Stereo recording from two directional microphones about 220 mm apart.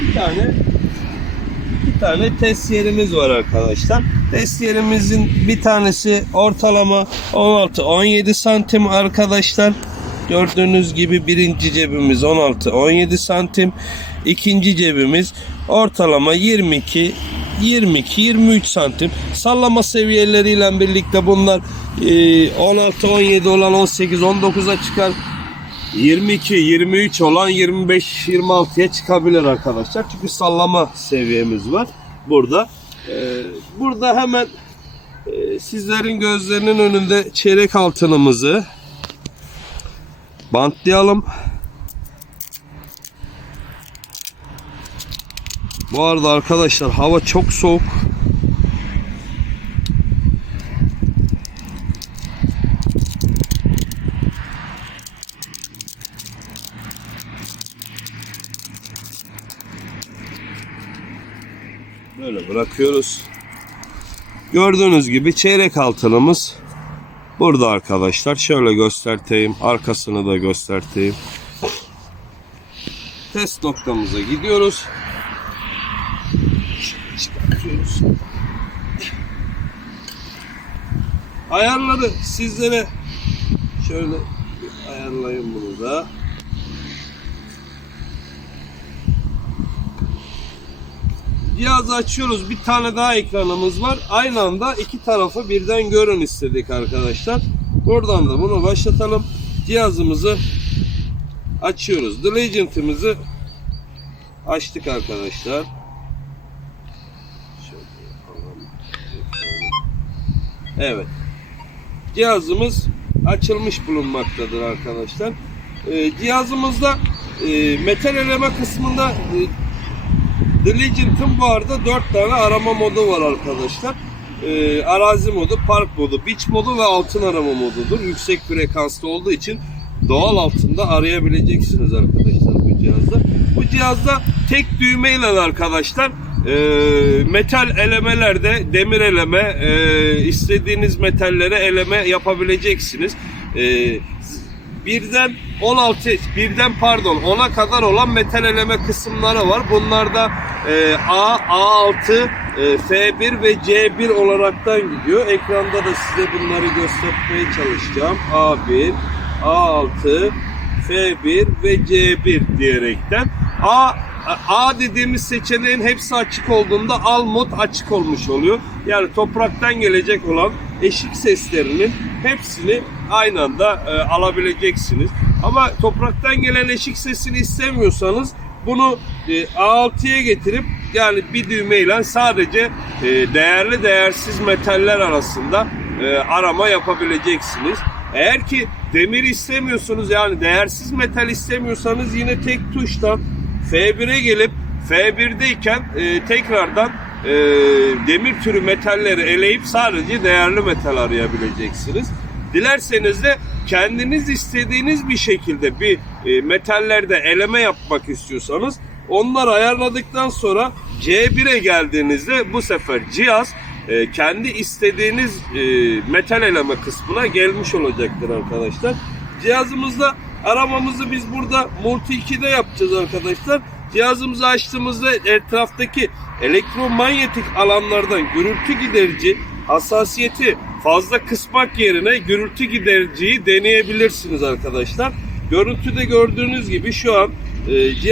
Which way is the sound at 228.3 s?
15° right (ahead or behind).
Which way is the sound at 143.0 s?
5° left (ahead or behind).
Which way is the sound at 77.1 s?
Centre (ahead or behind).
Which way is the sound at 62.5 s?
Centre (ahead or behind).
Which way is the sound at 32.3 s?
10° left (ahead or behind).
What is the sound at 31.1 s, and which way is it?
A man's voice, centre (ahead or behind).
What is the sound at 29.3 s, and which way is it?
Speech, 15° left (ahead or behind).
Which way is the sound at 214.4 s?
Centre (ahead or behind).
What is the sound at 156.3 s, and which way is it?
Speech, 15° right (ahead or behind).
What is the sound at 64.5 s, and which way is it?
Speech, centre (ahead or behind).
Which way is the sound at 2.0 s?
Centre (ahead or behind).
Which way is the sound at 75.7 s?
25° right (ahead or behind).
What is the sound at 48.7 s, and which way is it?
Vehicle, 50° right (ahead or behind).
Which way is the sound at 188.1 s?
Centre (ahead or behind).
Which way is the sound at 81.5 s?
Centre (ahead or behind).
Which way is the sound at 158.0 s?
Centre (ahead or behind).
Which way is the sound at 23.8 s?
Centre (ahead or behind).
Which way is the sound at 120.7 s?
Centre (ahead or behind).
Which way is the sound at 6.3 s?
30° right (ahead or behind).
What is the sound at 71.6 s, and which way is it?
Dog, 10° left (ahead or behind).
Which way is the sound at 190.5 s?
Centre (ahead or behind).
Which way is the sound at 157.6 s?
15° right (ahead or behind).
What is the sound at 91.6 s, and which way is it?
Speech, centre (ahead or behind).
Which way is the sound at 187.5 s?
15° right (ahead or behind).